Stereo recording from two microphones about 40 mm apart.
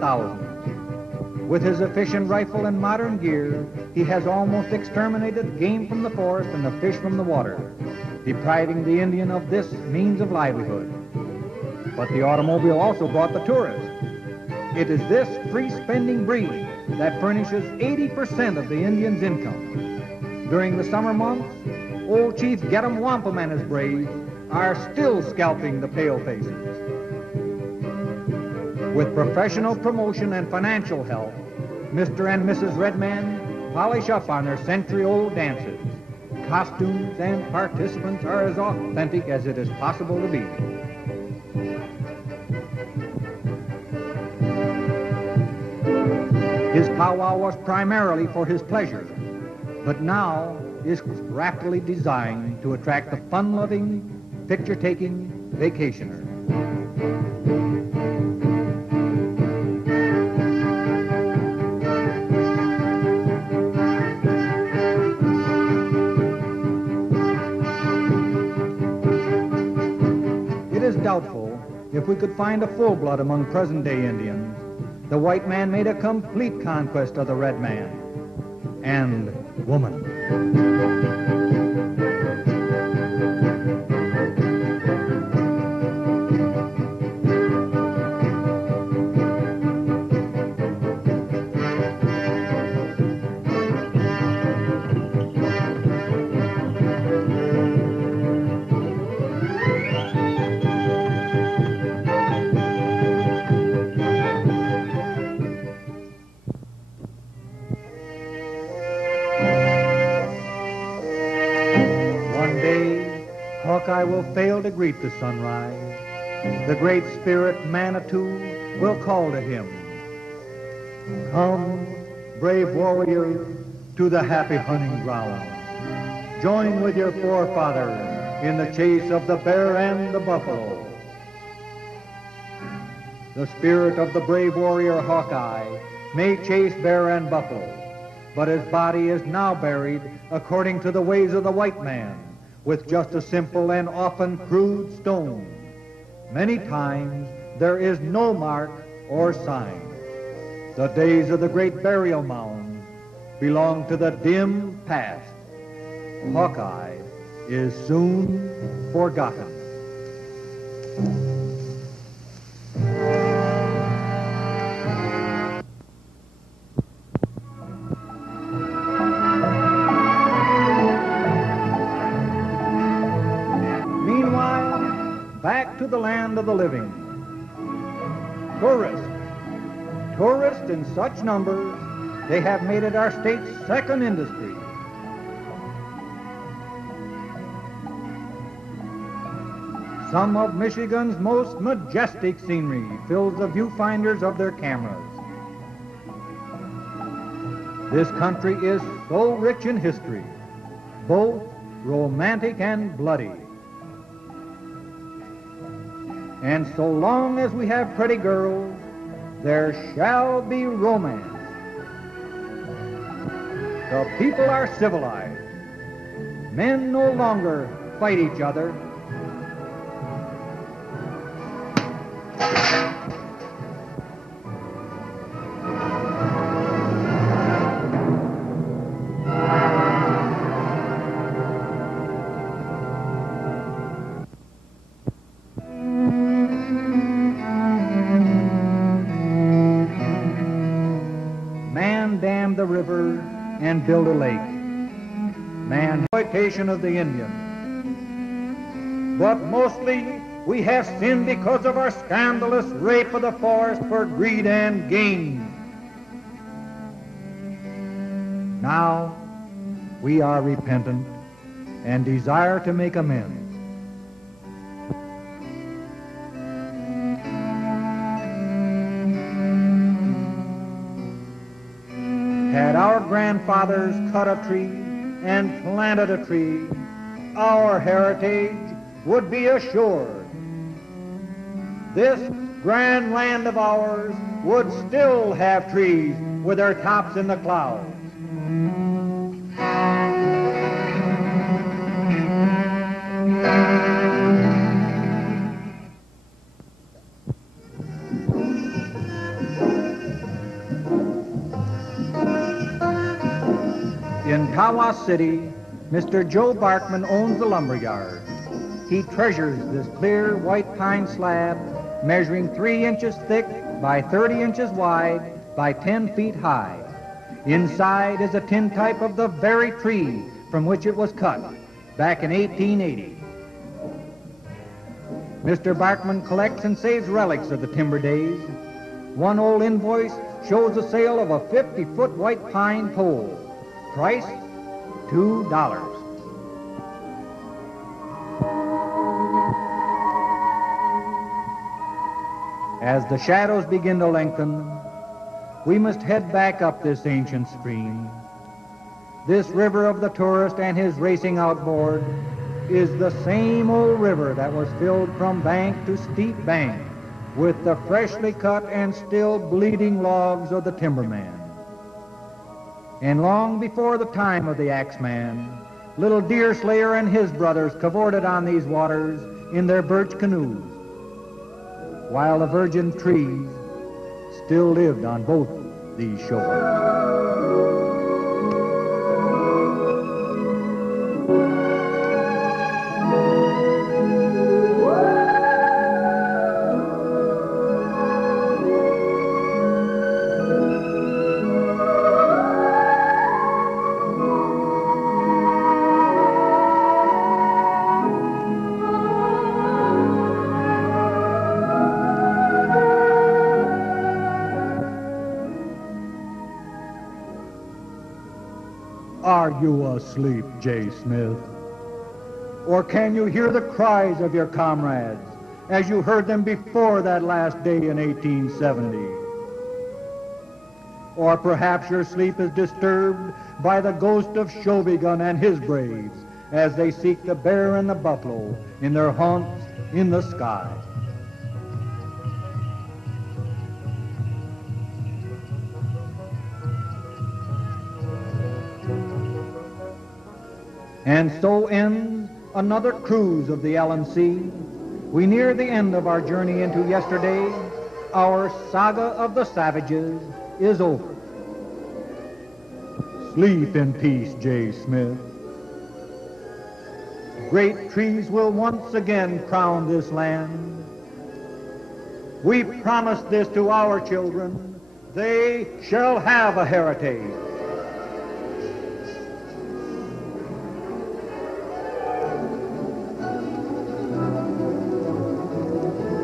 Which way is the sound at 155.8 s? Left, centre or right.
Centre.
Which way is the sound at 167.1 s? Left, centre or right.
Centre.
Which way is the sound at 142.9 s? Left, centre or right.
Centre.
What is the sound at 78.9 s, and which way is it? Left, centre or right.
A man's voice, centre.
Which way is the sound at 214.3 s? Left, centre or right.
Centre.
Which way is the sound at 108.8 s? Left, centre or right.
Centre.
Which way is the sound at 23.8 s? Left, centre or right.
Centre.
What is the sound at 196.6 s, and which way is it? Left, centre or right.
A man's voice, centre.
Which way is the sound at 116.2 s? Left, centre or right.
Centre.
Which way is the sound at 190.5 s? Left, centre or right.
Centre.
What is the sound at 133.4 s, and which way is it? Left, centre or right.
A man's voice, centre.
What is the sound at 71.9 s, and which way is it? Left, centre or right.
A man's voice, centre.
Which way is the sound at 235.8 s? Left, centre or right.
Centre.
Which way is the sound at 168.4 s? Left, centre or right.
Centre.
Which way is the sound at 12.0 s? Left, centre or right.
Centre.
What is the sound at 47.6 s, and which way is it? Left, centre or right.
Speech, centre.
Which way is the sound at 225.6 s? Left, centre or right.
Centre.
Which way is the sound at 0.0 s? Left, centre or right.
Centre.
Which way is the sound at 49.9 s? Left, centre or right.
Centre.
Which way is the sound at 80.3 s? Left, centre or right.
Centre.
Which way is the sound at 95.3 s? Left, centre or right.
Centre.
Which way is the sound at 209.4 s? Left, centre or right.
Centre.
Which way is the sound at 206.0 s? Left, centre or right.
Centre.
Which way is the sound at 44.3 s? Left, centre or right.
Centre.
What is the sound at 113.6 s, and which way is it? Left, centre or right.
A man's voice, centre.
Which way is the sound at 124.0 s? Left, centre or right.
Centre.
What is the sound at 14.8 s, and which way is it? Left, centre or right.
A man's voice, centre.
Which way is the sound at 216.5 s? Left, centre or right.
Centre.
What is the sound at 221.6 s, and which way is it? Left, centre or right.
Music, centre.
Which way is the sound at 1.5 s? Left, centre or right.
Centre.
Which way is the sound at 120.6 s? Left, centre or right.
Centre.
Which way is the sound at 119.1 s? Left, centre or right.
Centre.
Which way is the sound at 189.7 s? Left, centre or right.
Centre.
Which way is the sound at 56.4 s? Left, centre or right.
Centre.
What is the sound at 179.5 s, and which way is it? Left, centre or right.
A man's voice, centre.